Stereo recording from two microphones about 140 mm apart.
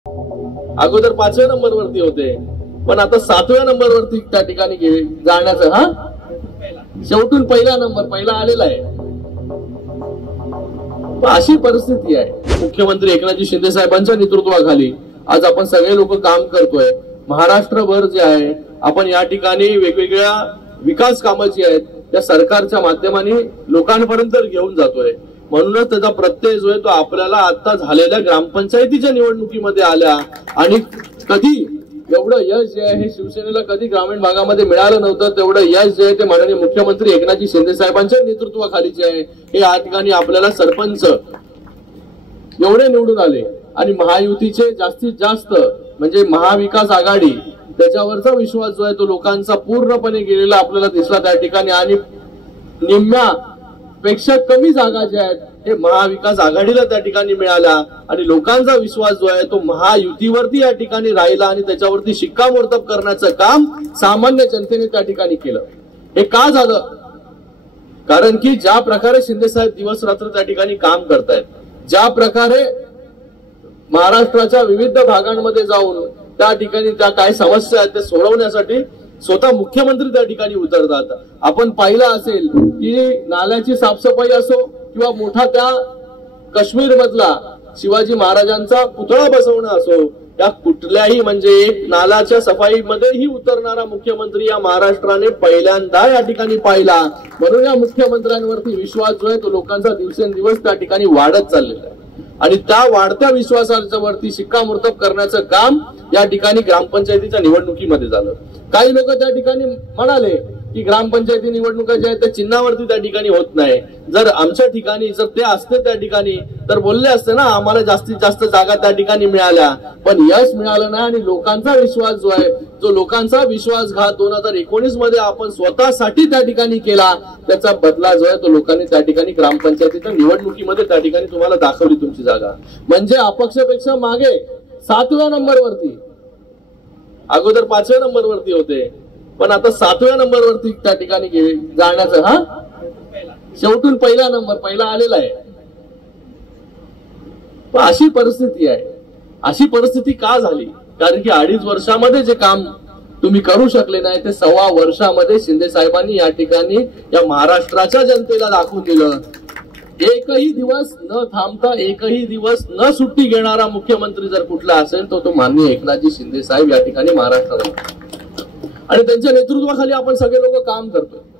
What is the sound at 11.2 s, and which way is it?
A man's voice, 30° left (ahead or behind).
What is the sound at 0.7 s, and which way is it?
A man's voice, 30° left (ahead or behind).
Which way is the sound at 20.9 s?
30° left (ahead or behind).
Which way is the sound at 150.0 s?
30° left (ahead or behind).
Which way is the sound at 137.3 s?
25° left (ahead or behind).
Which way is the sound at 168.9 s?
30° left (ahead or behind).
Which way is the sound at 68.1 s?
25° left (ahead or behind).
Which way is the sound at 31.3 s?
30° left (ahead or behind).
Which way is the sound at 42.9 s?
30° left (ahead or behind).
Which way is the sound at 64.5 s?
25° left (ahead or behind).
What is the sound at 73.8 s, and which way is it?
A man's voice, 25° left (ahead or behind).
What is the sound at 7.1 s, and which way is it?
A man's voice, 30° left (ahead or behind).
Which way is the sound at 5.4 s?
30° left (ahead or behind).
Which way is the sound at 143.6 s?
30° left (ahead or behind).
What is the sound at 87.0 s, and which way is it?
A man's voice, 30° left (ahead or behind).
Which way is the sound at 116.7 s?
30° left (ahead or behind).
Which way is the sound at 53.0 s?
25° left (ahead or behind).